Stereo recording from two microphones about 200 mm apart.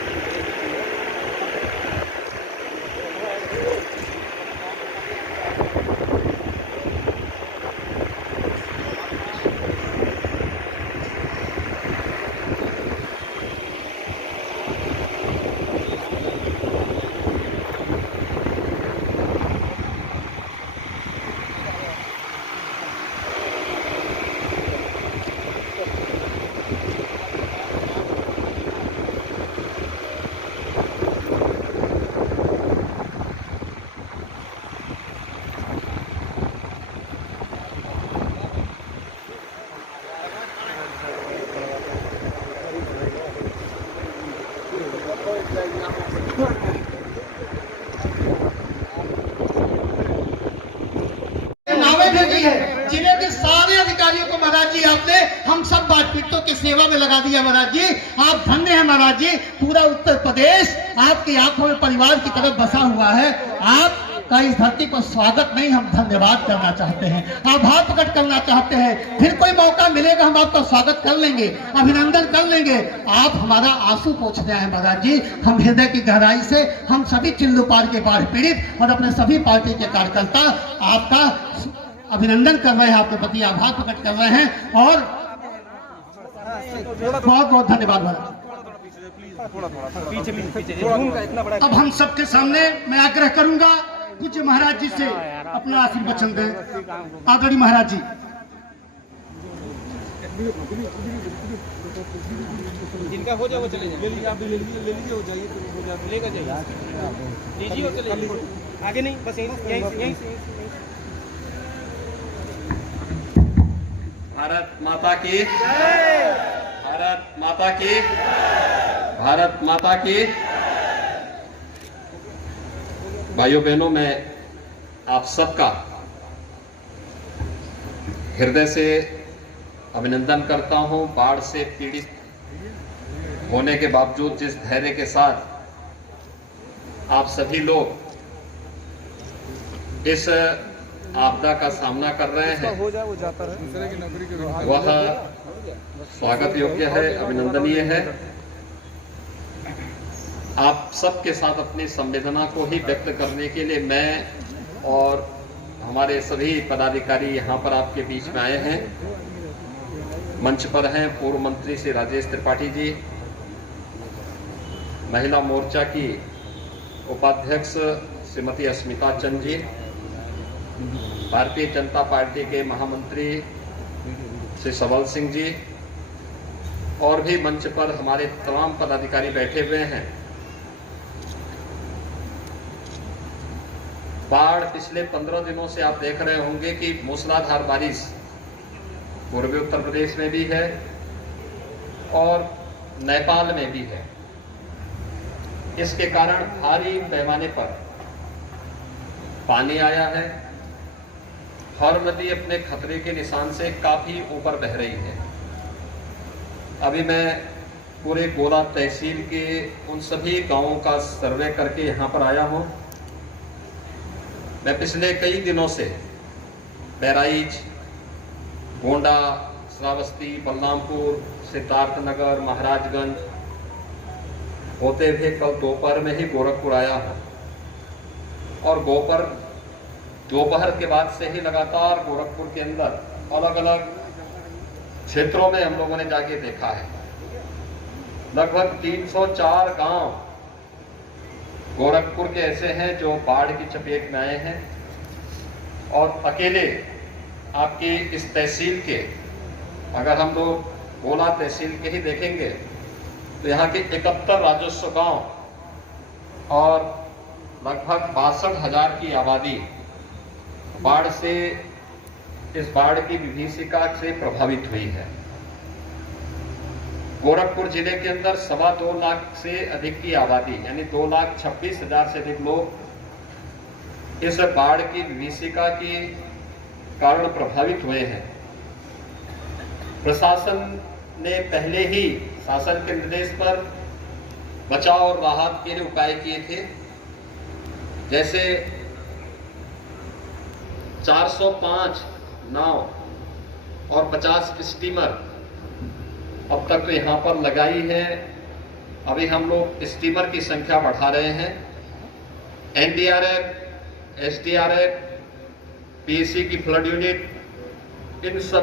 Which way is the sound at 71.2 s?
45° left (ahead or behind).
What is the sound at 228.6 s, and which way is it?
A man's voice, 50° left (ahead or behind).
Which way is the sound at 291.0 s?
75° left (ahead or behind).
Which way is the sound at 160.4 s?
55° left (ahead or behind).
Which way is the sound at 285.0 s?
50° left (ahead or behind).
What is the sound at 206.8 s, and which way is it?
A man's voice, 50° left (ahead or behind).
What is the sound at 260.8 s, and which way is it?
A man's voice, 25° right (ahead or behind).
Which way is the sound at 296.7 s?
50° left (ahead or behind).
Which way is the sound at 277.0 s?
50° left (ahead or behind).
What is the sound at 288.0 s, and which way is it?
A man's voice, 55° left (ahead or behind).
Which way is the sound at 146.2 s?
50° left (ahead or behind).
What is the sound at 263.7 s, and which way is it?
A man's voice, 50° left (ahead or behind).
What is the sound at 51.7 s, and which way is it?
Chatter, 45° left (ahead or behind).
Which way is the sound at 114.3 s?
55° left (ahead or behind).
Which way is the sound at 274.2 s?
50° left (ahead or behind).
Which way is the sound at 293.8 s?
75° left (ahead or behind).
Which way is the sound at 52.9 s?
45° left (ahead or behind).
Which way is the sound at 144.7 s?
50° left (ahead or behind).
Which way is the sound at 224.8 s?
50° left (ahead or behind).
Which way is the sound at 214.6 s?
50° left (ahead or behind).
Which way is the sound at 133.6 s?
55° left (ahead or behind).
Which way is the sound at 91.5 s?
50° left (ahead or behind).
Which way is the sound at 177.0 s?
50° left (ahead or behind).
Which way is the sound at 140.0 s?
55° left (ahead or behind).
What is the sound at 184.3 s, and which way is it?
A man's voice, 50° left (ahead or behind).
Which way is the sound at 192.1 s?
50° left (ahead or behind).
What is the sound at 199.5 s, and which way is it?
A man's voice, 50° left (ahead or behind).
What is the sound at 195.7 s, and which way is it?
A man's voice, 40° left (ahead or behind).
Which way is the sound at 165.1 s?
50° left (ahead or behind).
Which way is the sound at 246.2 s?
40° left (ahead or behind).